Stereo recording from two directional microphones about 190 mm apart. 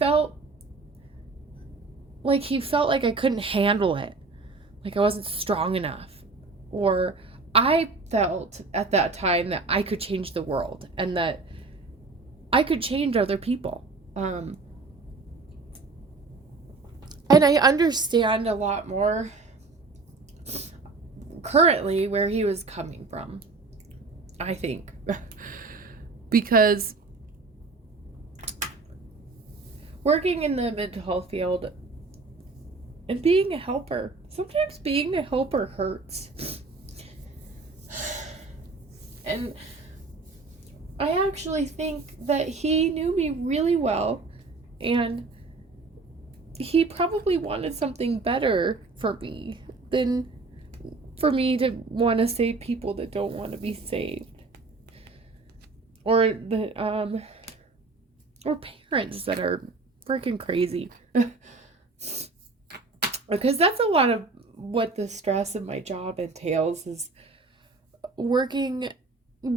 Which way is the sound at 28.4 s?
35° right (ahead or behind).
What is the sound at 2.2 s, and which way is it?
A woman's voice, 30° right (ahead or behind).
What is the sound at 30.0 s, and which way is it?
A woman's voice, 35° right (ahead or behind).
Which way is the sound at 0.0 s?
30° right (ahead or behind).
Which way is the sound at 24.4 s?
35° right (ahead or behind).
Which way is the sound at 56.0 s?
30° right (ahead or behind).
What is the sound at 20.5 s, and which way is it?
A woman's voice, 35° right (ahead or behind).